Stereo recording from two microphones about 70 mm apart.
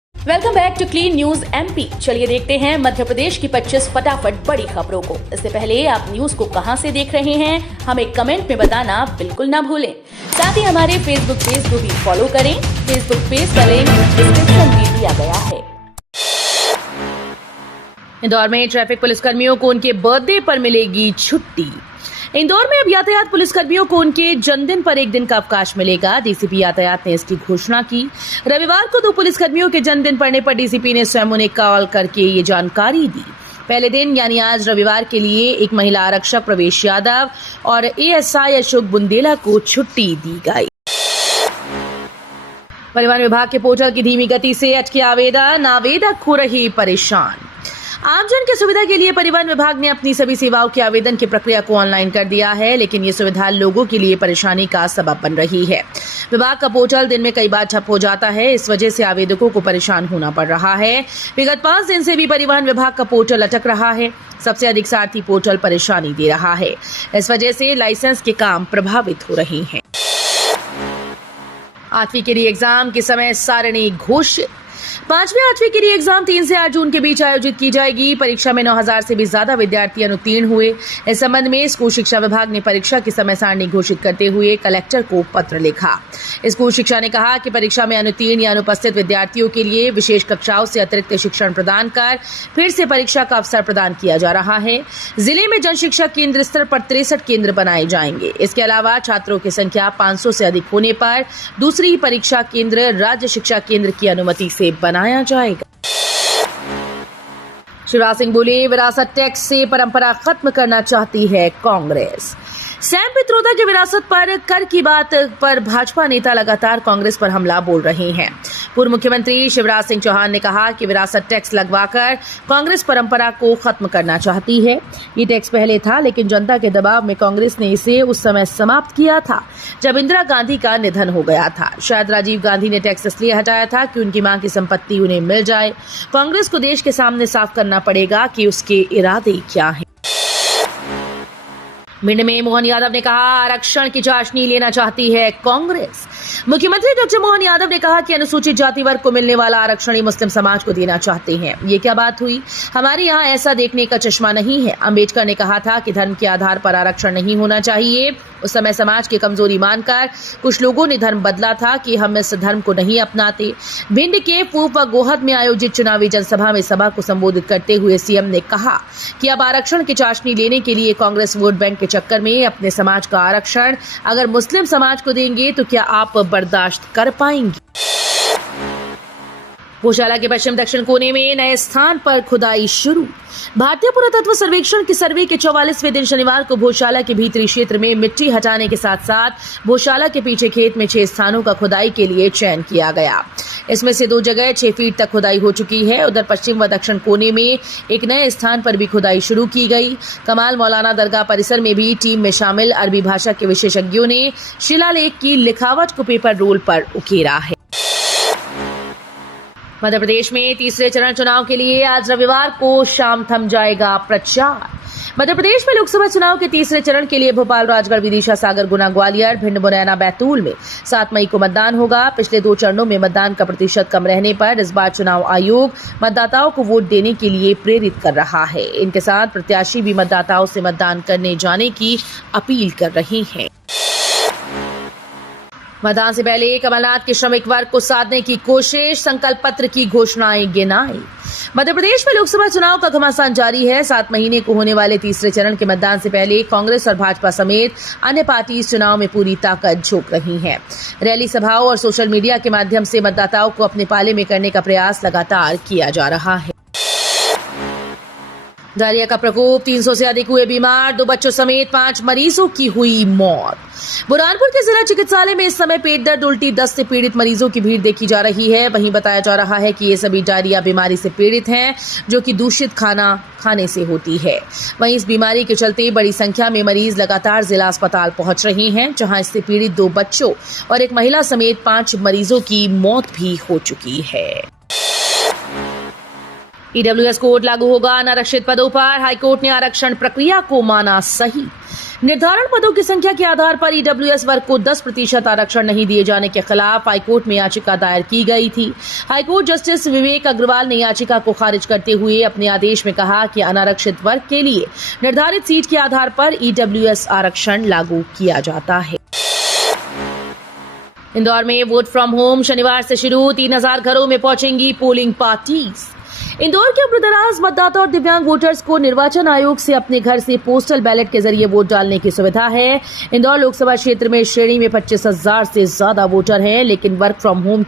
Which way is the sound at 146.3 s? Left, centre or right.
Right.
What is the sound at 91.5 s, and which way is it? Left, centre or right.
A woman's voice, right.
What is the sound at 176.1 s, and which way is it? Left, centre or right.
Speech, centre.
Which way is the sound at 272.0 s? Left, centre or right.
Right.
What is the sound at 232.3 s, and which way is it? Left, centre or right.
Speech, centre.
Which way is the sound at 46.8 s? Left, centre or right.
Right.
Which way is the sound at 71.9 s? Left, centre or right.
Right.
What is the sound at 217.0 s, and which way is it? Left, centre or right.
A woman's voice, right.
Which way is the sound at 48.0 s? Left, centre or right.
Right.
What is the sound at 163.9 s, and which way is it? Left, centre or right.
A woman's voice, right.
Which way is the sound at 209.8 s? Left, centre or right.
Right.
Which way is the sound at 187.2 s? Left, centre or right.
Right.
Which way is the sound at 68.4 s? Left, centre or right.
Centre.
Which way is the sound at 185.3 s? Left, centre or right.
Right.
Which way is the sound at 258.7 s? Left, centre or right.
Right.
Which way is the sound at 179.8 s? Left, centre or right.
Right.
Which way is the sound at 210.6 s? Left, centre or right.
Right.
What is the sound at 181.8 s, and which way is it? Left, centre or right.
A woman's voice, right.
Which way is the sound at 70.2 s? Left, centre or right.
Centre.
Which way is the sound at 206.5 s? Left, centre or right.
Centre.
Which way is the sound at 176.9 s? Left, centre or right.
Centre.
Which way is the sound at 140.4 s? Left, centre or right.
Centre.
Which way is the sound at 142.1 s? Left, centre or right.
Right.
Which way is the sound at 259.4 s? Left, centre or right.
Right.